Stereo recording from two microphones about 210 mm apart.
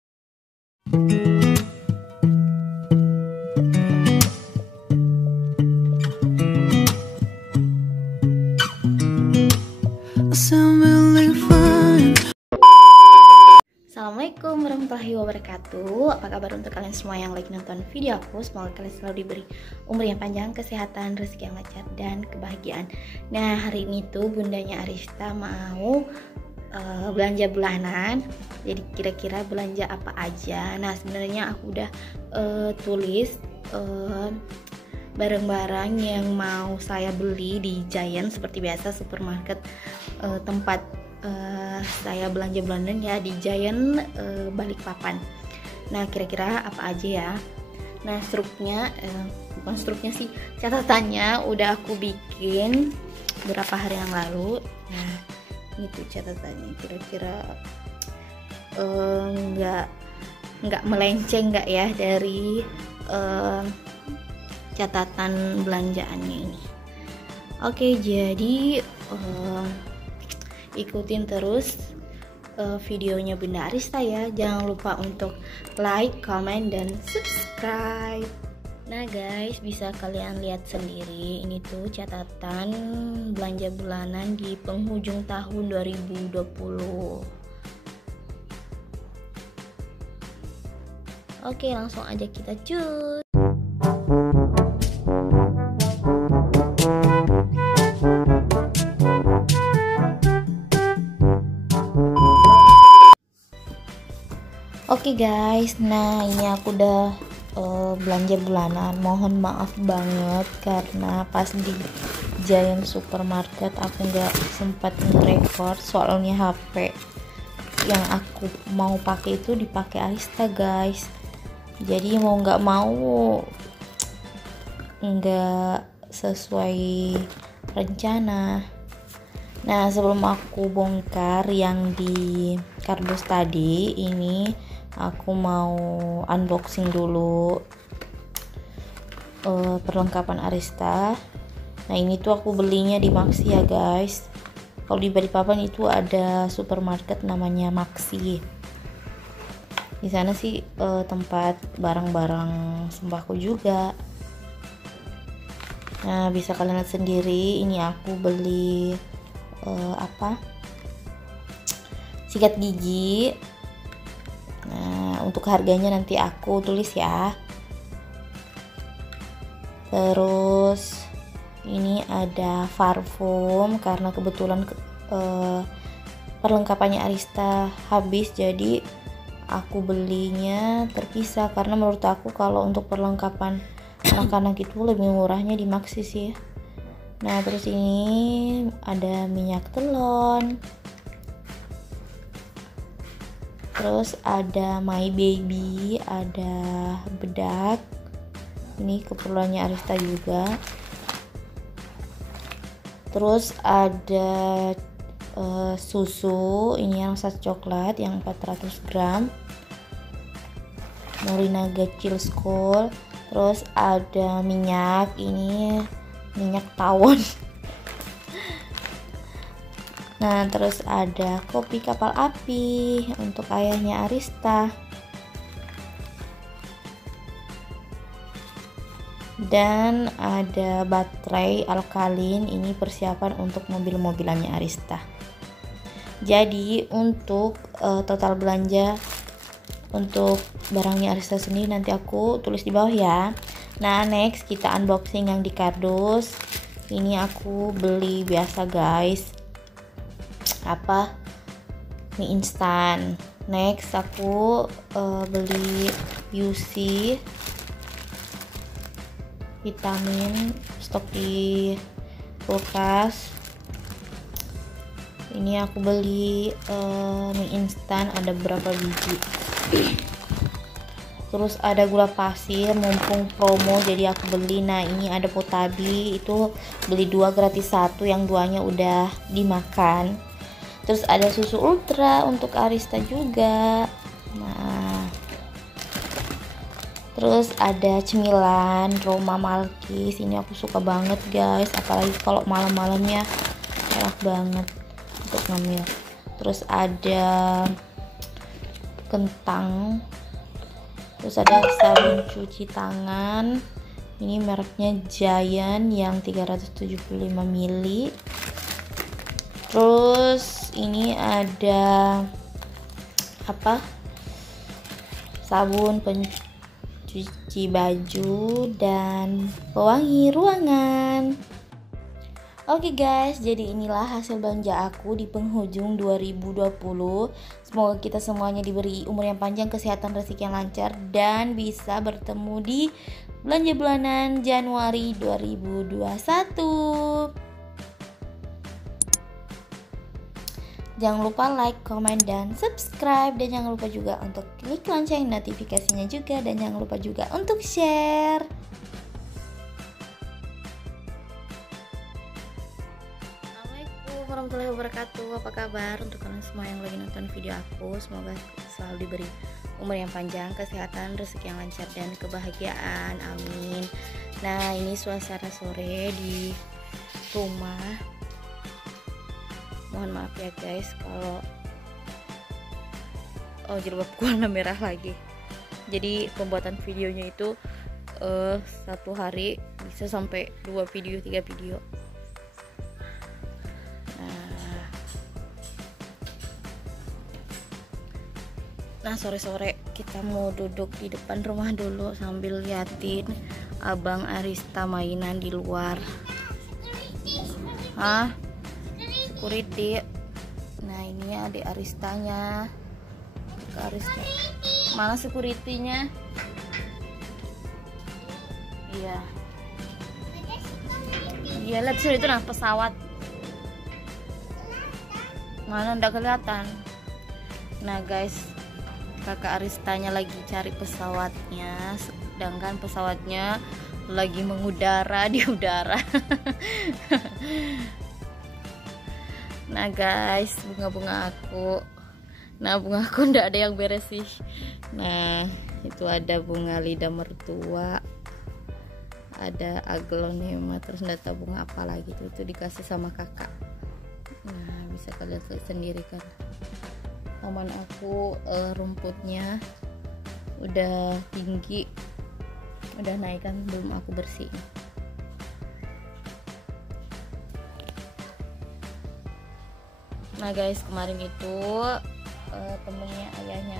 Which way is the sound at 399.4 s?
5° right (ahead or behind).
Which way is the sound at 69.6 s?
Centre (ahead or behind).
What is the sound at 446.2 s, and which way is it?
Music, centre (ahead or behind).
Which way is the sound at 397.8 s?
5° left (ahead or behind).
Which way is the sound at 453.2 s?
35° left (ahead or behind).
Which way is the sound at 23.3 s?
5° left (ahead or behind).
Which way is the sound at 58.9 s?
10° right (ahead or behind).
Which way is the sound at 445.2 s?
40° left (ahead or behind).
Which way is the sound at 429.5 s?
5° left (ahead or behind).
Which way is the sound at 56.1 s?
15° right (ahead or behind).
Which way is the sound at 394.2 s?
Centre (ahead or behind).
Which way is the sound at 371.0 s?
Centre (ahead or behind).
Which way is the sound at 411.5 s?
Centre (ahead or behind).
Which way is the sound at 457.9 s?
Centre (ahead or behind).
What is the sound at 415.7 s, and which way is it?
A woman's voice, 5° right (ahead or behind).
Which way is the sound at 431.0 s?
15° left (ahead or behind).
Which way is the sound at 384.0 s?
Centre (ahead or behind).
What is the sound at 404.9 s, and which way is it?
A woman's voice, 10° right (ahead or behind).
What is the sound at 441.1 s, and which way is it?
Speech, 40° left (ahead or behind).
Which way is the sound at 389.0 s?
Centre (ahead or behind).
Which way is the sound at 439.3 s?
35° left (ahead or behind).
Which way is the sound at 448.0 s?
35° left (ahead or behind).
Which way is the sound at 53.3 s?
Centre (ahead or behind).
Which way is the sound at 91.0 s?
5° left (ahead or behind).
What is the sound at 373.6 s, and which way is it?
Speech, centre (ahead or behind).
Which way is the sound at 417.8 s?
Centre (ahead or behind).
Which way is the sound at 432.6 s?
15° left (ahead or behind).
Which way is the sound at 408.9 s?
Centre (ahead or behind).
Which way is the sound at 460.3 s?
Centre (ahead or behind).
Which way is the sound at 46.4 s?
Centre (ahead or behind).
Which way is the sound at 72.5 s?
5° left (ahead or behind).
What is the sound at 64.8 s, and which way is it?
Speech, 5° right (ahead or behind).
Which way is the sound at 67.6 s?
Centre (ahead or behind).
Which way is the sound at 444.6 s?
40° left (ahead or behind).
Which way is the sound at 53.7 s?
Centre (ahead or behind).